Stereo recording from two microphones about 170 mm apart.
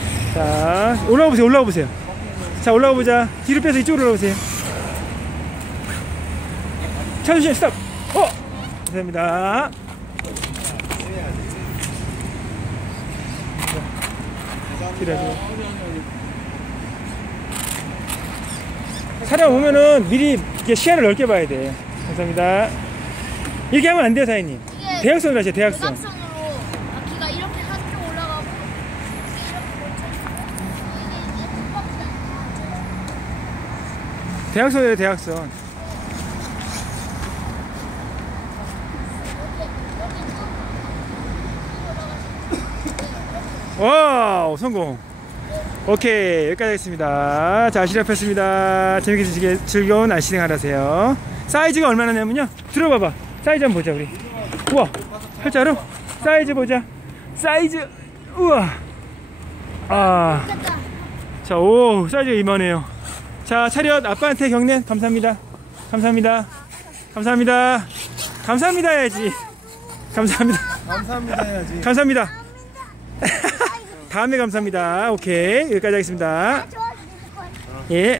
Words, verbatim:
자, 올라가 보세요. 올라가 보세요. 자, 올라가 보자. 뒤로 빼서 이쪽으로 올라가 보세요. 차 조심. 스탑. 어! 감사합니다. 사람 오면은 미리 이렇게 시야를 넓게 봐야 돼. 감사합니다. 이렇게 하면 안 돼요, 사장님. 대각선으로 하세요. 대각선. 대각선으로 바퀴가 이렇게 한쪽 올라가고 이렇게 대각선이에요. 대각선. 와우, 성공. 오케이, 여기까지 하겠습니다. 자, 시작했습니다. 재밌게 즐거운 날씨 진행하세요. 사이즈가 얼마나 냐면요, 들어봐봐. 사이즈 한번 보자. 우리 우와, 팔자로 사이즈 보자. 사이즈 우와. 아, 자, 오, 사이즈가 이만해요. 자, 차렷. 아빠한테 경례. 감사합니다. 감사합니다. 감사합니다. 감사합니다 해야지. 감사합니다. 감사합니다 해야지. 감사합니다. 다음에 감사합니다. 오케이, 여기까지 하겠습니다. 예.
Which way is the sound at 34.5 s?
5° left (ahead or behind).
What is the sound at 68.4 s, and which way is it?
Speech, centre (ahead or behind).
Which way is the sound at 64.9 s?
50° right (ahead or behind).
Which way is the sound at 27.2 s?
30° left (ahead or behind).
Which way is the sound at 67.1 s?
Centre (ahead or behind).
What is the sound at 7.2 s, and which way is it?
Speech, 5° right (ahead or behind).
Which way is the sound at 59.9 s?
15° left (ahead or behind).